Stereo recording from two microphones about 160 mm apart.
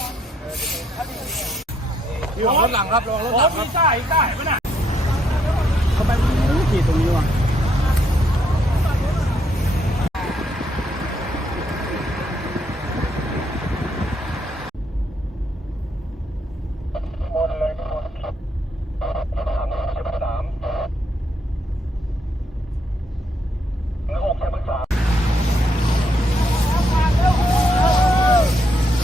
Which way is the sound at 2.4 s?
50° right (ahead or behind).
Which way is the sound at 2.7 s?
30° right (ahead or behind).